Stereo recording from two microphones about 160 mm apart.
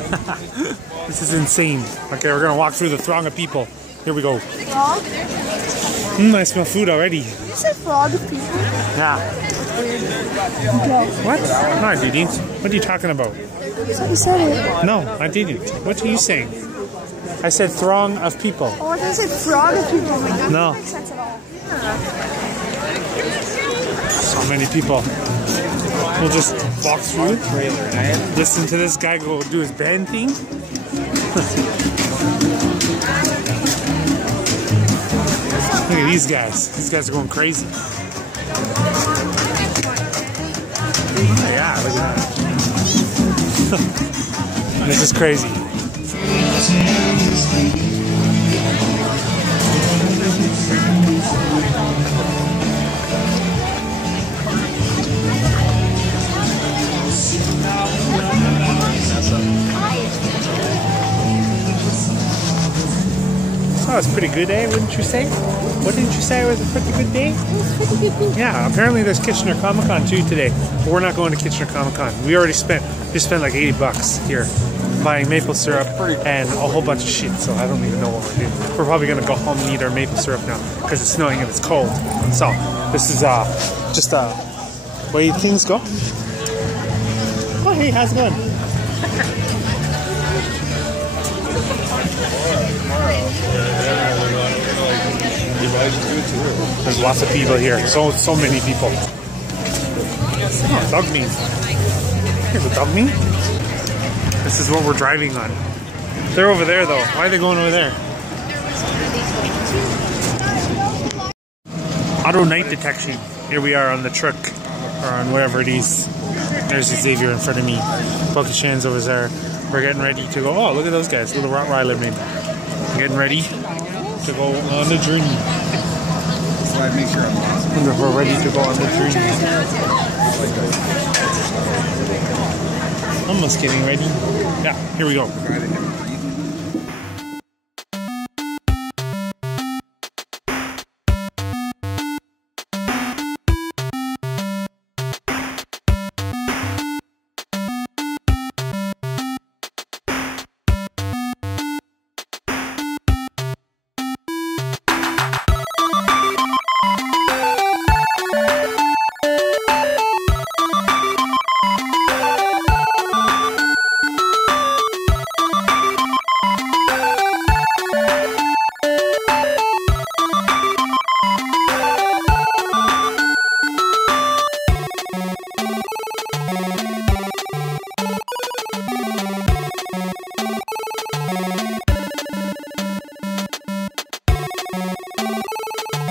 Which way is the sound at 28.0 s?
55° right (ahead or behind).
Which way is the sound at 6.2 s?
55° right (ahead or behind).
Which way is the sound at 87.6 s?
60° right (ahead or behind).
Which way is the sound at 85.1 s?
30° left (ahead or behind).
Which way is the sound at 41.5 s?
25° right (ahead or behind).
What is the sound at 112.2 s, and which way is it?
Speech, 15° right (ahead or behind).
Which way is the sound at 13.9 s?
20° right (ahead or behind).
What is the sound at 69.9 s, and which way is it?
Speech, 5° right (ahead or behind).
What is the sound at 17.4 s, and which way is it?
Speech, 25° right (ahead or behind).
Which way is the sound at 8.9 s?
25° right (ahead or behind).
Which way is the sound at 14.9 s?
50° right (ahead or behind).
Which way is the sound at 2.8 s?
45° right (ahead or behind).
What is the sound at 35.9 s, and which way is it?
Speech, 50° right (ahead or behind).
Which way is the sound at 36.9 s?
35° right (ahead or behind).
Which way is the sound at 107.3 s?
40° right (ahead or behind).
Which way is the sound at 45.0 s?
Centre (ahead or behind).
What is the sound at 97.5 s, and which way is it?
Speech, centre (ahead or behind).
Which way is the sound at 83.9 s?
20° left (ahead or behind).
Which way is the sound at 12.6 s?
65° right (ahead or behind).